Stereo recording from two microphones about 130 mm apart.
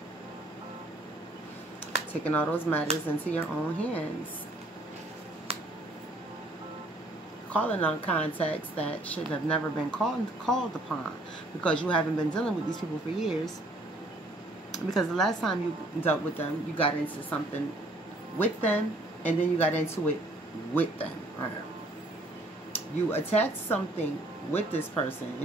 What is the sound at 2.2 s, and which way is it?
A woman's voice, 15° left (ahead or behind).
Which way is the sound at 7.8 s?
10° left (ahead or behind).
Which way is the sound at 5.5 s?
50° right (ahead or behind).